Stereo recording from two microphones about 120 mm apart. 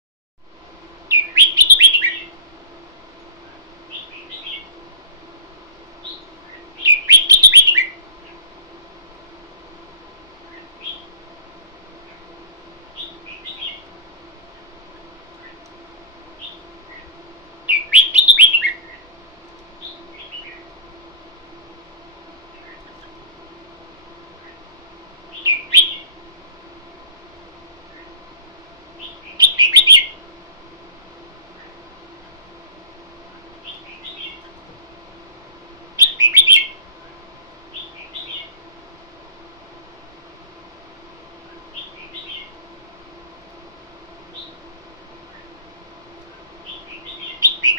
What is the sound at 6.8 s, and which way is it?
Bird, 30° right (ahead or behind).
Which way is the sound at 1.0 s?
25° right (ahead or behind).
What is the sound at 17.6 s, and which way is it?
Bird, 15° right (ahead or behind).